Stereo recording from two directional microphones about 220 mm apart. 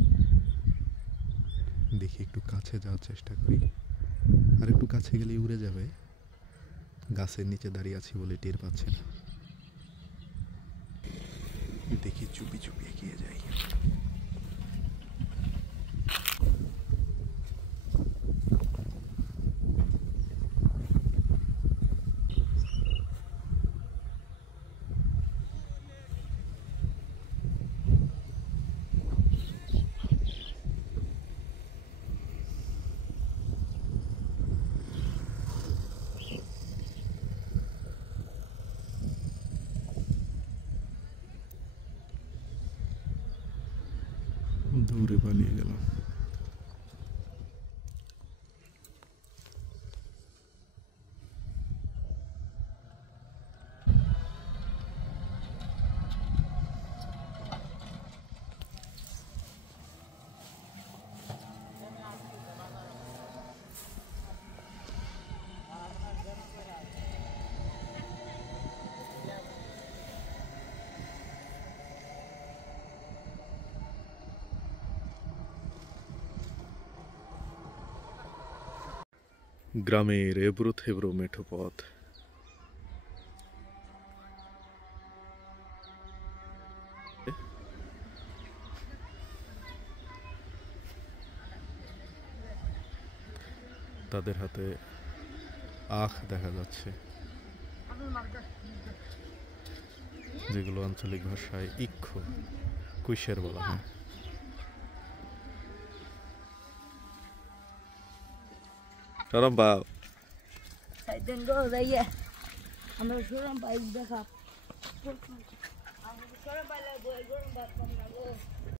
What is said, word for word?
দেখি একটু কাছে যাওয়ার চেষ্টা করি। আর একটু কাছে গেলে উড়ে যাবে, গাছের নিচে দাঁড়িয়ে আছি বলে টের পাচ্ছে না। দেখি চুপি চুপি এগিয়ে যাই। দূরে পালিয়ে গেল। গ্রামের এবড়ো থেবড়ো মেঠো পথ, তাদের হাতে আখ দেখা যাচ্ছে, যেগুলো আঞ্চলিক ভাষায় ইক্ষু কুইশের বলা হয়। Sorang bau. Saya tengok saya. Anda sorang bau dah kap. Sorang bau lah, sorang bau kamu nak.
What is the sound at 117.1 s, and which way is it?
Speech, 35° left (ahead or behind).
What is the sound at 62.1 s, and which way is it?
Vehicle, 15° right (ahead or behind).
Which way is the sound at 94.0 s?
5° left (ahead or behind).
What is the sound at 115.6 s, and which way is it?
Dog, 25° left (ahead or behind).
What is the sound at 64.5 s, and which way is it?
Boat, centre (ahead or behind).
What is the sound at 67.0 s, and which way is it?
Vehicle, 45° left (ahead or behind).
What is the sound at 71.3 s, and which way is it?
Music, 35° left (ahead or behind).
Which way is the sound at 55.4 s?
Centre (ahead or behind).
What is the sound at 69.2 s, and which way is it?
Music, 50° left (ahead or behind).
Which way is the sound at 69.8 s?
30° left (ahead or behind).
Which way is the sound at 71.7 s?
30° left (ahead or behind).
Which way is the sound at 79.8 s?
5° left (ahead or behind).